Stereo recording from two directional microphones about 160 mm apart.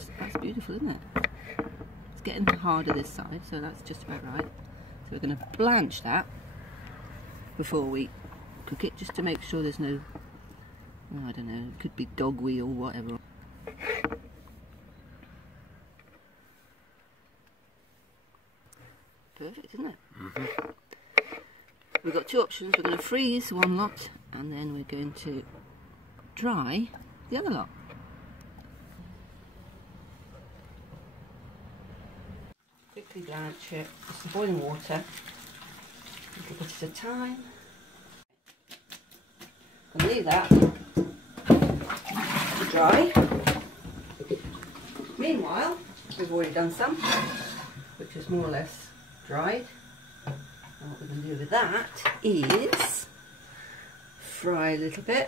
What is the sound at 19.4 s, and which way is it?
Speech, 40° right (ahead or behind).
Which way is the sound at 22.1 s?
40° right (ahead or behind).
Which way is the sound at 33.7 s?
50° right (ahead or behind).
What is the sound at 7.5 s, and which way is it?
Speech, 50° right (ahead or behind).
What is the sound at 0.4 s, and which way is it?
Speech, 40° right (ahead or behind).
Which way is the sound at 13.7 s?
15° right (ahead or behind).